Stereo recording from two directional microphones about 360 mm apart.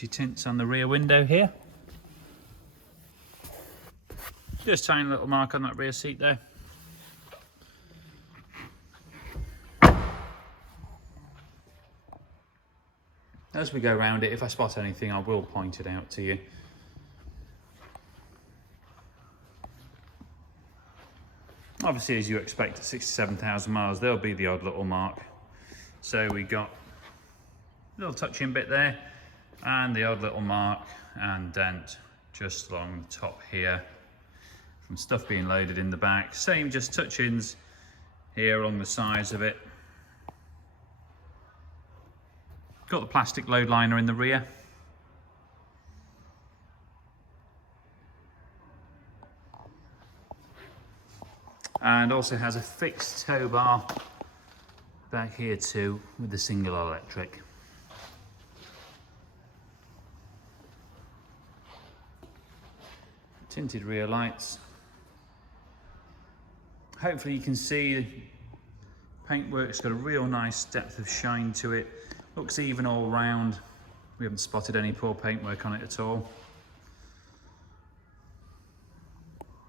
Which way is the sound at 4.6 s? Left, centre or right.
Centre.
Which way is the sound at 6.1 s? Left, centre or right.
Right.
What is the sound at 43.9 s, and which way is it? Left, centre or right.
Speech, centre.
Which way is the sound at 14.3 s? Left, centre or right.
Right.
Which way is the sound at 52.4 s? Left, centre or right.
Centre.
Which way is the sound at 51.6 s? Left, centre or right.
Centre.